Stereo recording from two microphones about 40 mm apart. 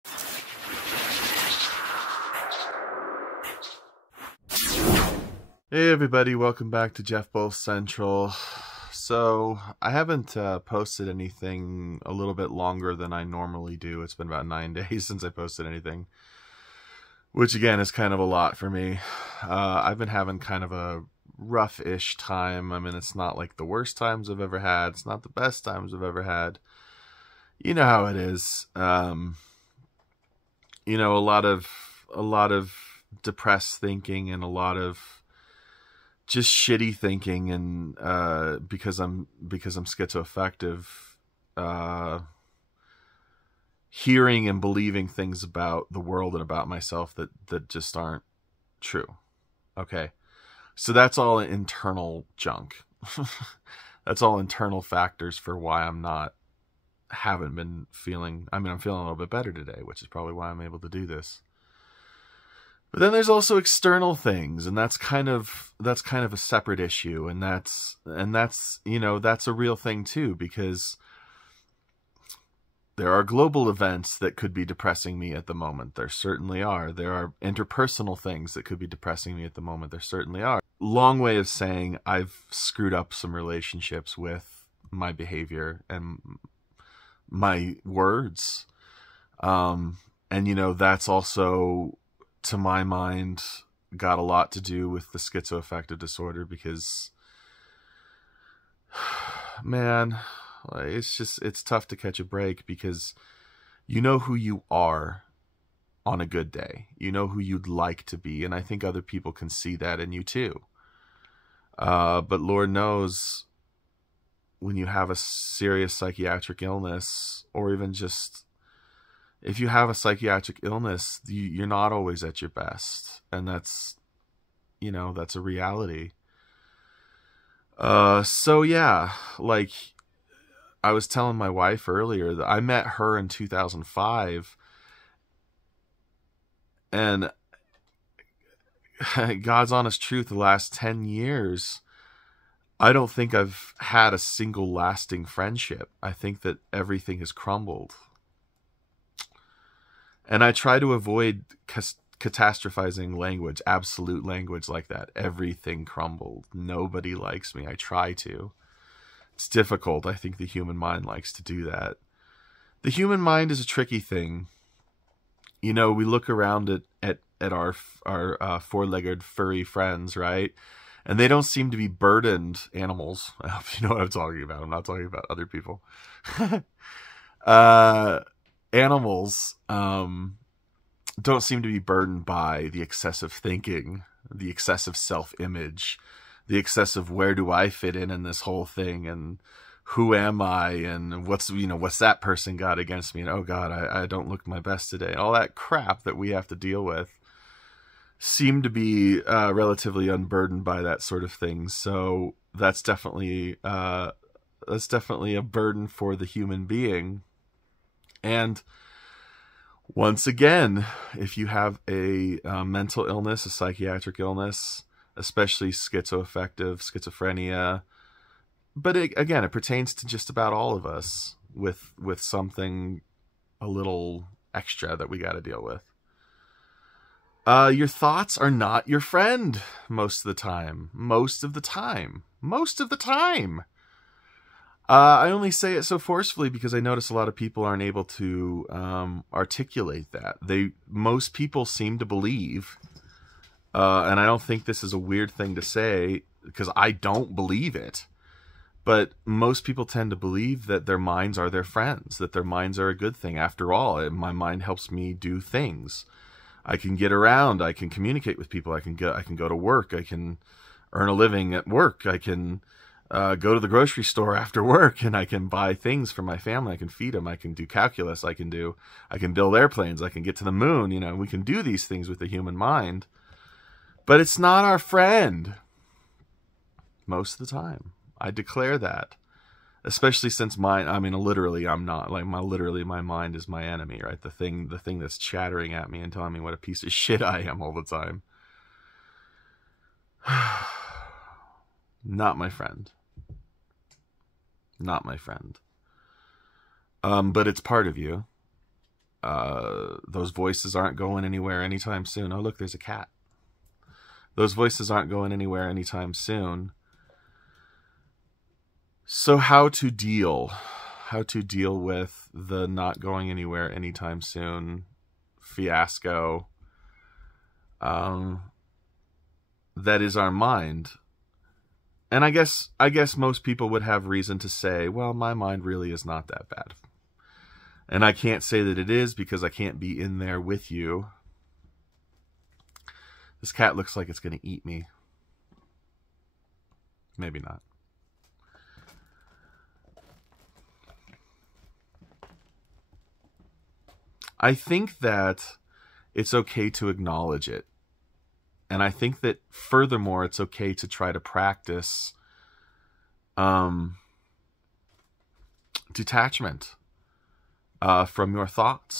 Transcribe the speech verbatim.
Hey everybody, welcome back to Jeff Bolt Central. So I haven't uh, posted anything a little bit longer than I normally do. It's been about nine days since I posted anything, which again is kind of a lot for me. Uh, I've been having kind of a rough-ish time. I mean, it's not like the worst times I've ever had. It's not the best times I've ever had. You know how it is. Um, you know, a lot of a lot of depressed thinking and a lot of just shitty thinking, and uh, because I'm because I'm schizoaffective, uh, hearing and believing things about the world and about myself that that just aren't true. Okay, so that's all internal junk. That's all internal factors for why I'm not haven't been feeling. I mean, I'm feeling a little bit better today, which is probably why I'm able to do this. But then there's also external things, and that's kind of that's kind of a separate issue, and that's and that's you know that's a real thing too, because there are global events that could be depressing me at the moment. There certainly are. There are interpersonal things that could be depressing me at the moment. There certainly are. Long way of saying I've screwed up some relationships with my behavior and my words, um, and you know that's also, to my mind, got a lot to do with the schizoaffective disorder, because, man, it's just, it's tough to catch a break, because you know who you are on a good day. You know who you'd like to be, and I think other people can see that in you too. Uh, but Lord knows, when you have a serious psychiatric illness, or even just if you have a psychiatric illness, you, you're not always at your best. And that's, you know, that's a reality. Uh, so yeah, like I was telling my wife earlier that I met her in two thousand five, and God's honest truth, the last ten years, I don't think I've had a single lasting friendship. I think that everything has crumbled. And I try to avoid catastrophizing language, absolute language like that. Everything crumbled. Nobody likes me. I try to. It's difficult. I think the human mind likes to do that. The human mind is a tricky thing. You know, we look around at, at, at our, our uh, four-legged furry friends, right? And they don't seem to be burdened animals. I hope you know what I'm talking about. I'm not talking about other people. uh... Animals, um, don't seem to be burdened by the excessive thinking, the excessive self-image, the excessive where do I fit in in this whole thing, and who am I, and what's, you know, what's that person got against me, and oh God, I, I don't look my best today. All that crap that we have to deal with seem to be uh, relatively unburdened by that sort of thing. So that's definitely uh, that's definitely a burden for the human being. And once again, if you have a uh, mental illness, a psychiatric illness, especially schizoaffective, schizophrenia, but it, again, it pertains to just about all of us with with something a little extra that we got to deal with. Uh, your thoughts are not your friend most of the time. Most of the time. Most of the time. Uh, I only say it so forcefully because I notice a lot of people aren't able to um, articulate that. They most people seem to believe, uh, and I don't think this is a weird thing to say because I don't believe it, but most people tend to believe that their minds are their friends, that their minds are a good thing. After all, my mind helps me do things. I can get around. I can communicate with people. I can go. I can go to work. I can earn a living at work. I can uh, go to the grocery store after work, and I can buy things for my family. I can feed them. I can do calculus. I can do. I can build airplanes. I can get to the moon. You know, we can do these things with the human mind, but it's not our friend most of the time. I declare that, especially since mine. I mean, literally, I'm not like my literally my mind is my enemy, right? The thing, the thing that's chattering at me and telling me what a piece of shit I am all the time. Not my friend. Not my friend. Um, but it's part of you. Uh, those voices aren't going anywhere anytime soon. Oh, look, there's a cat. Those voices aren't going anywhere anytime soon. So how to deal, how to deal with the not going anywhere anytime soon fiasco um, that is our mind. And I guess, I guess most people would have reason to say, well, my mind really is not that bad. And I can't say that it is because I can't be in there with you. This cat looks like it's going to eat me. Maybe not. I think that it's okay to acknowledge it. And I think that furthermore, it's okay to try to practice um, detachment uh, from your thoughts.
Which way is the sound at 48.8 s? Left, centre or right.
Left.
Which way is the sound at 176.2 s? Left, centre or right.
Centre.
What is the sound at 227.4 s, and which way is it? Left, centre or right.
Speech, left.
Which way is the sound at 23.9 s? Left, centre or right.
Left.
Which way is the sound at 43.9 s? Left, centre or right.
Left.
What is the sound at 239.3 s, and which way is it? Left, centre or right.
Speech, left.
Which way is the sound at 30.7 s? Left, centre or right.
Left.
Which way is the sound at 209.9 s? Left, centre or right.
Left.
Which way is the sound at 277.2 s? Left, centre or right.
Centre.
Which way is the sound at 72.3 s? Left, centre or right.
Left.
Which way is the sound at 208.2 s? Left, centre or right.
Centre.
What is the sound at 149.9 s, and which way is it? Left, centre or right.
Speech, left.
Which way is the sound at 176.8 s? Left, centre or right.
Left.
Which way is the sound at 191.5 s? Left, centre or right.
Left.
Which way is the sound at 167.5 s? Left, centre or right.
Left.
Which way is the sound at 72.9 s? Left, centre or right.
Left.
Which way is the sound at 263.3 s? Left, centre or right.
Left.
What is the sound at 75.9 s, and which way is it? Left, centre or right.
Speech, left.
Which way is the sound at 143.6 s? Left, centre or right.
Left.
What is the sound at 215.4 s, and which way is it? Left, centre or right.
Speech, left.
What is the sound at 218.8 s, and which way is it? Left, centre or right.
Speech, left.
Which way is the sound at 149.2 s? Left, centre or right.
Centre.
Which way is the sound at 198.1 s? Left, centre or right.
Left.